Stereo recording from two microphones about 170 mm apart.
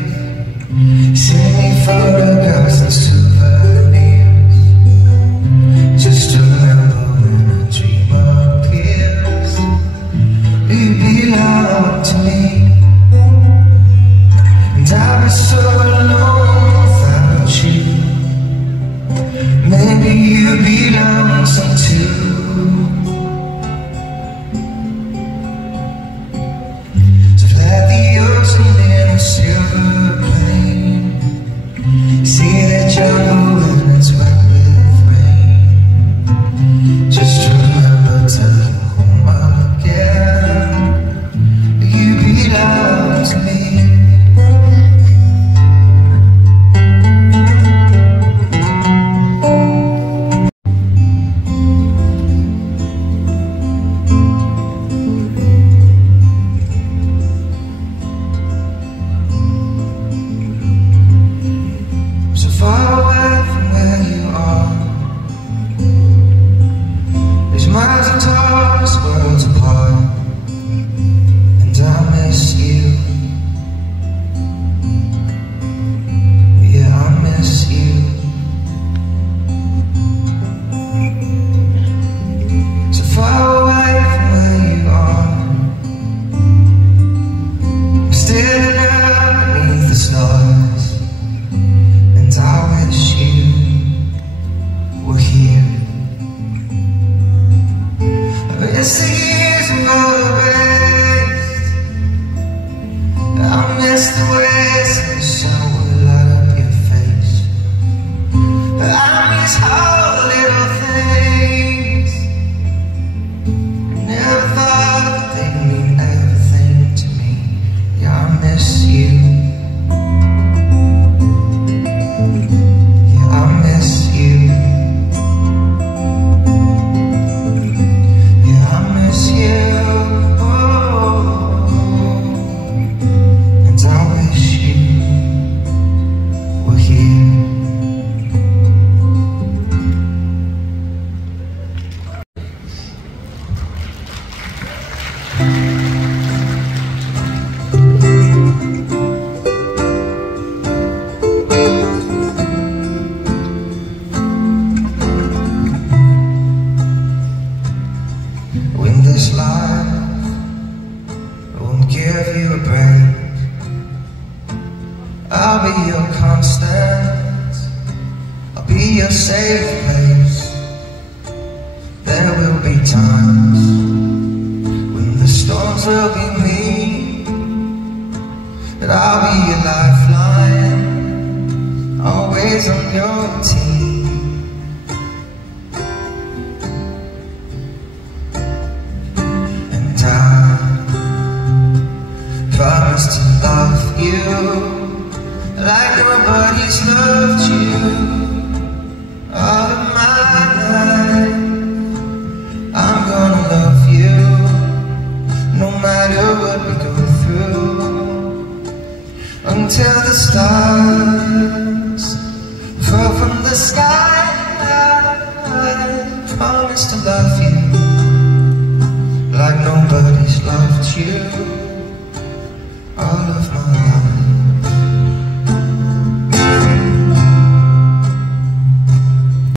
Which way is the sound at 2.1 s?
30° right (ahead or behind).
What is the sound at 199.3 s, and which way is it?
Music, 30° right (ahead or behind).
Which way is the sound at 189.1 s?
30° right (ahead or behind).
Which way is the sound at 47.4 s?
30° right (ahead or behind).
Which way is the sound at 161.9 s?
30° right (ahead or behind).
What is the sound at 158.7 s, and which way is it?
Music, 30° right (ahead or behind).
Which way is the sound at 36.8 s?
30° right (ahead or behind).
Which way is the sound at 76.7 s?
30° right (ahead or behind).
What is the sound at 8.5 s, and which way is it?
Music, 30° right (ahead or behind).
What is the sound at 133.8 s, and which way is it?
Music, 30° right (ahead or behind).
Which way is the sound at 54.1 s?
30° right (ahead or behind).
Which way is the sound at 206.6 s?
30° right (ahead or behind).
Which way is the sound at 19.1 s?
30° right (ahead or behind).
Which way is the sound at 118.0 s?
30° right (ahead or behind).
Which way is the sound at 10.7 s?
30° right (ahead or behind).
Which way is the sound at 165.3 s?
30° right (ahead or behind).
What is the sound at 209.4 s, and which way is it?
Music, 30° right (ahead or behind).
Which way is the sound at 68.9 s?
30° right (ahead or behind).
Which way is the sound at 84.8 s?
30° right (ahead or behind).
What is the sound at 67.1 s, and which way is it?
Music, 30° right (ahead or behind).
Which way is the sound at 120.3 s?
50° right (ahead or behind).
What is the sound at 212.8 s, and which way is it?
Music, 30° right (ahead or behind).